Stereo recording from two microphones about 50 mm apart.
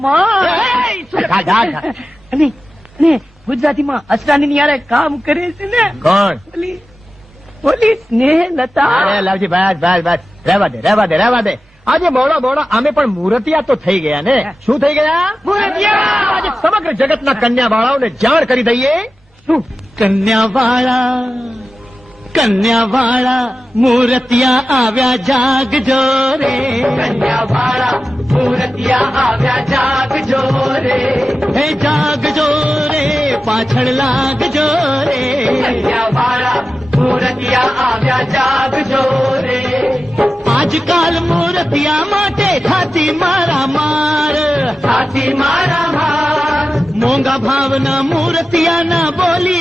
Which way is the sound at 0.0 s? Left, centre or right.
Centre.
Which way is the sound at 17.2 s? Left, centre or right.
Centre.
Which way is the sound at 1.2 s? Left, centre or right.
Centre.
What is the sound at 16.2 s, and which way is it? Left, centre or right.
Speech, centre.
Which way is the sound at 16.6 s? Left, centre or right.
Centre.